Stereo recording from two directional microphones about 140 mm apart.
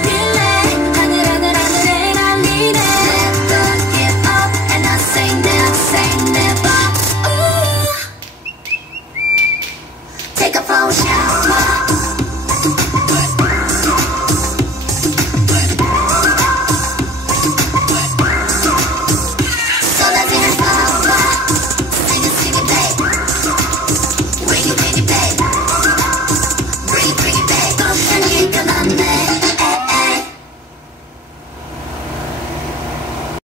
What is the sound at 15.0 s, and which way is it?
Music, 20° right (ahead or behind).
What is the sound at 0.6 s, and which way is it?
Music, 20° right (ahead or behind).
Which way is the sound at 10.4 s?
20° right (ahead or behind).